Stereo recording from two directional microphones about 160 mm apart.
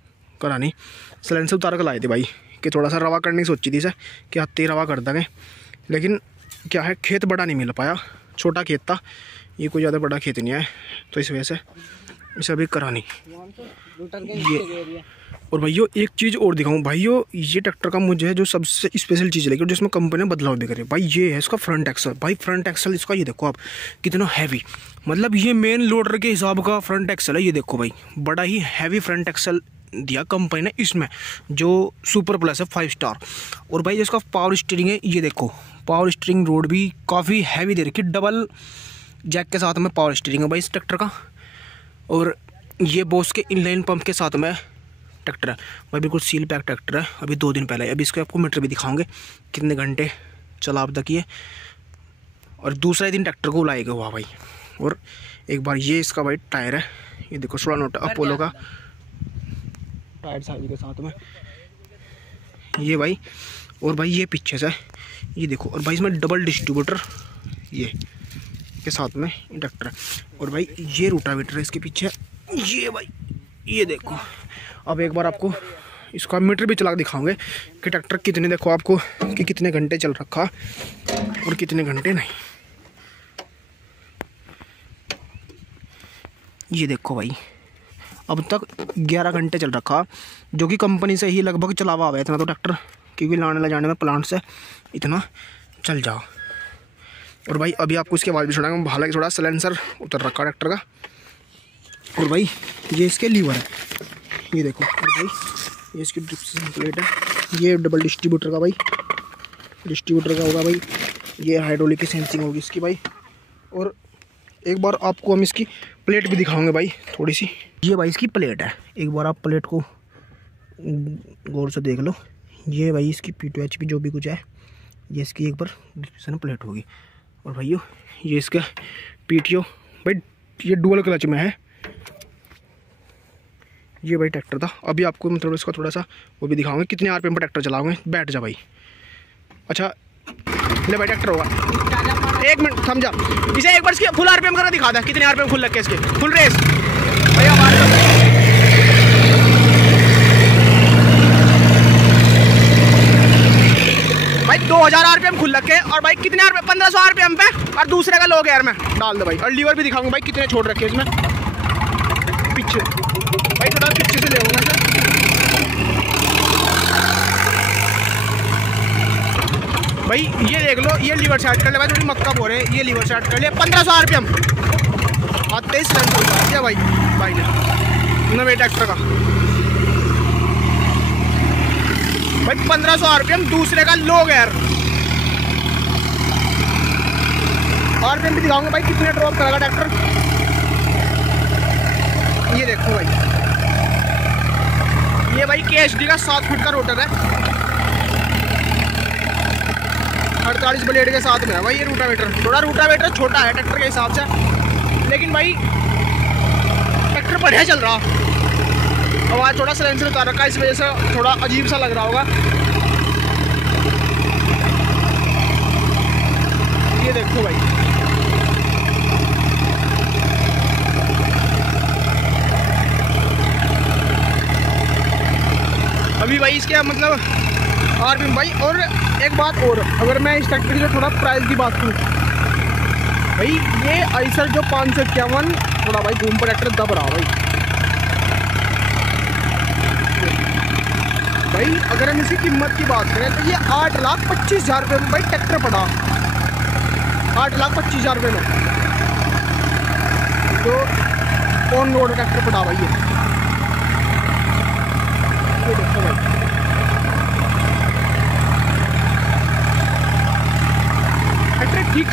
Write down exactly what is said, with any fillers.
घरा नहीं सलेंसर उतार के लाए थे भाई कि थोड़ा सा रवा करनी सोची थी सर कि हत्ती रवा कर देंगे, लेकिन क्या है खेत बड़ा नहीं मिल पाया, छोटा खेत था ये, कोई ज़्यादा बड़ा खेत नहीं है, तो इस वजह से इसे अभी करा नहीं ये। और भाइयों एक चीज़ और दिखाऊं भाइयों, ये ट्रैक्टर का मुझे है जो सबसे स्पेशल चीज़ लगी और जिसमें कंपनी ने बदलाव भी करे भाई, ये है इसका फ्रंट एक्सल। भाई फ्रंट एक्सल इसका ये देखो आप कितना हैवी, मतलब ये मेन लोडर के हिसाब का फ्रंट एक्सल है। ये देखो भाई बड़ा ही हैवी फ्रंट एक्सल दिया कंपनी ने इसमें, जो सुपर प्लस है फाइव स्टार। और भाई जिसका पावर स्टीयरिंग है ये देखो, पावर स्टीयरिंग रोड भी काफ़ी हैवी दे रखी, डबल जैक के साथ में पावर स्टीयरिंग है भाई इस ट्रैक्टर का। और ये बॉस के इनलाइन पंप के साथ में ट्रैक्टर है भाई, बिल्कुल सील पैक ट्रैक्टर है, अभी दो दिन पहले। अभी इसको आपको मीटर भी दिखाओगे कितने घंटे चला अब तक ये, और दूसरा दिन ट्रैक्टर को लाएगा हुआ भाई। और एक बार ये इसका भाई टायर है, ये देखो सोलह नोट अपोलो का टायर साइज के साथ में ये भाई। और भाई ये पीछे से ये देखो, और भाई इसमें डबल डिस्ट्रीब्यूटर ये के साथ में ट्रैक्टर है। और भाई ये रोटावेटर है इसके पीछे, ये भाई ये देखो। अब एक बार आपको इसका मीटर भी चला दिखाओगे कि ट्रैक्टर कितने, देखो आपको कि कितने घंटे चल रखा और कितने घंटे नहीं। ये देखो भाई अब तक ग्यारह घंटे चल रखा, जो कि कंपनी से ही लगभग चलावा हुआ है इतना तो ट्रैक्टर, क्योंकि लाने ले जाने में प्लांट से इतना चल जाओ। और भाई अभी आपको इसके आवाज़ भी सुनाएंगे, हालांकि थोड़ा सलेंसर उतर रखा ट्रैक्टर का। और भाई ये इसके लीवर है, ये देखो। और भाई ये इसकी ड्रिप प्लेट है, ये डबल डिस्ट्रीब्यूटर का भाई, डिस्ट्रीब्यूटर का होगा भाई, ये हाइड्रोलिक की सेंसिंग होगी इसकी भाई। और एक बार आपको हम इसकी प्लेट भी दिखाओगे भाई थोड़ी सी, ये भाई इसकी प्लेट है, एक बार आप प्लेट को गौर से देख लो। ये भाई इसकी पी टू एच पी जो भी कुछ है ये इसकी एक बार डिस्क्रिप्शन प्लेट होगी। और भाइयों ये इसका पी टी ओ भाई, ये डुअल क्लच में है ये भाई ट्रैक्टर था। अभी आपको मतलब इसका थोड़ा सा वो भी दिखाऊंगे कितने आरपीएम पर ट्रैक्टर चलाओगे। बैठ जा भाई, अच्छा ले भाई ट्रैक्टर होगा, एक मिनट थम जा, इसे एक बार इसके फुल आरपीएम करके दिखा दे कितने आरपीएम खुल रखे इसके, फुल रेस भैया मार। भाई दो हज़ार आरपीएम खुल रखे और भाई कितने आरपीएम, पंद्रह सौ आरपीएम पे, और दूसरे का लो गियर में डाल दो भाई। और लीवर भी दिखाऊंगा भाई कितने छोड़ रखे इसमें पीछे, भाई थोड़ा पीछे से ले आऊंगा। भाई ये देख लो, ये लीवर सेट कर ले भाई, थोड़ी मक्का बोल रहे, ये लीवर सेट कर ले, पंद्रह सौ आरपीएम और तेईस रन भाई भाई ने नवे ट्रैक्टर का भाई, पंद्रह सौ आरपीएम, दूसरे का लो गियर। आरपीएम भी दिखाऊंगा भाई कितने ड्रॉप करेगा ट्रैक्टर, ये देखो भाई। ये भाई के एच डी का सात फीट का रोटर है, अड़तालीस ब्लेड के साथ में है भाई ये रोटावेटर। थोड़ा रोटावेटर छोटा है ट्रैक्टर के हिसाब से, लेकिन भाई ट्रैक्टर बढ़िया चल रहा। आवाज़ थोड़ा सिलेंसर उतार रखा है, इस वजह से थोड़ा अजीब सा लग रहा होगा। ये देखो भाई, अभी भाई इसके मतलब आरपीएम भाई। और एक बात और, अगर मैं इस ट्रैक्टर की थोड़ा प्राइस की बात करूँ भाई, ये आइसर जो पाँच सौ इक्यावन थोड़ा भाई घूम पर ट्रैक्टर दब रहा भाई भाई अगर हम इसकी कीमत की बात करें तो ये आठ लाख पच्चीस हज़ार रुपये में भाई ट्रैक्टर पड़ा, आठ लाख पच्चीस हज़ार रुपये में जो ऑन रोड ट्रैक्टर पड़ा भाई। ये देखो भाई, ट्रैक्टर ठीक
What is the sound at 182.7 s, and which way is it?
Speech, centre (ahead or behind).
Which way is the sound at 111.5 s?
5° left (ahead or behind).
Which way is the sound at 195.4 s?
5° left (ahead or behind).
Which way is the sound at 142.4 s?
5° left (ahead or behind).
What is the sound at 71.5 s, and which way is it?
Speech, centre (ahead or behind).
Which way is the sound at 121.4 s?
10° right (ahead or behind).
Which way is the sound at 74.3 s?
5° left (ahead or behind).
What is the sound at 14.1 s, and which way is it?
Speech, 30° right (ahead or behind).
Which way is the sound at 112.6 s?
40° left (ahead or behind).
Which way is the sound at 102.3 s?
10° left (ahead or behind).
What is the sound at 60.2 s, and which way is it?
Speech, 20° right (ahead or behind).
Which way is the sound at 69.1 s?
15° left (ahead or behind).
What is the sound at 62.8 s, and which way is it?
Speech, 10° left (ahead or behind).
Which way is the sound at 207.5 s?
5° right (ahead or behind).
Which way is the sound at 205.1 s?
10° right (ahead or behind).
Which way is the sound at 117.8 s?
25° right (ahead or behind).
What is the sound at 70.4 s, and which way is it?
Speech, 10° right (ahead or behind).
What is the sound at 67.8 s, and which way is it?
Speech, 10° left (ahead or behind).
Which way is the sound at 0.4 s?
Centre (ahead or behind).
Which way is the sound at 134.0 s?
10° left (ahead or behind).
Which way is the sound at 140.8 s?
5° right (ahead or behind).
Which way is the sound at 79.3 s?
5° right (ahead or behind).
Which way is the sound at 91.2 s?
20° right (ahead or behind).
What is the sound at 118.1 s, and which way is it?
Speech, 10° right (ahead or behind).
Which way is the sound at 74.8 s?
20° left (ahead or behind).